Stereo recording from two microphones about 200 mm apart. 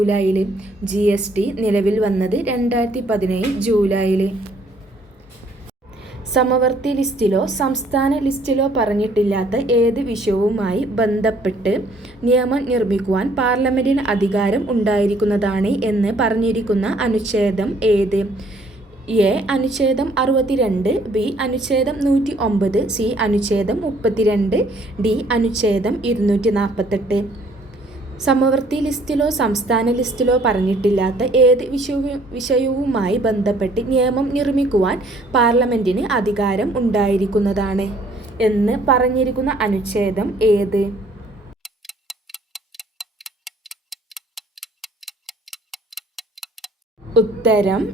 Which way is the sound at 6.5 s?
Centre (ahead or behind).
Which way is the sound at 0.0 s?
10° right (ahead or behind).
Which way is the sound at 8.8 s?
5° right (ahead or behind).